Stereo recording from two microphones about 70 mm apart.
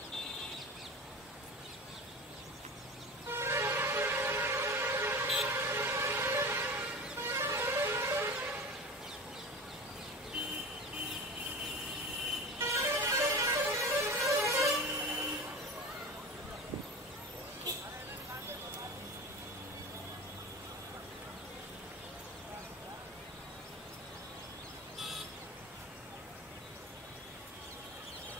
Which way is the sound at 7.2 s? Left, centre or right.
Right.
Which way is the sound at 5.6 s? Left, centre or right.
Right.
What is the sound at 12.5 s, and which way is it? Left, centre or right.
Vehicle, right.